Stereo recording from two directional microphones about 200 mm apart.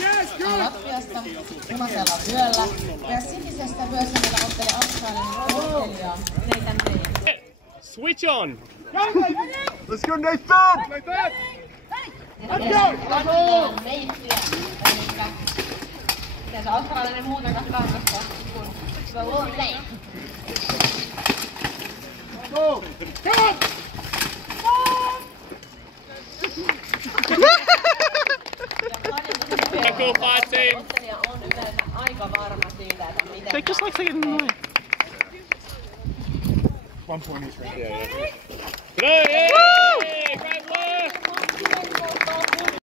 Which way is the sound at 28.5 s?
45° right (ahead or behind).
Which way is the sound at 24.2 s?
10° right (ahead or behind).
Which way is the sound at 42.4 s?
55° right (ahead or behind).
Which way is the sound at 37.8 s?
35° right (ahead or behind).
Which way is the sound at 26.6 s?
40° left (ahead or behind).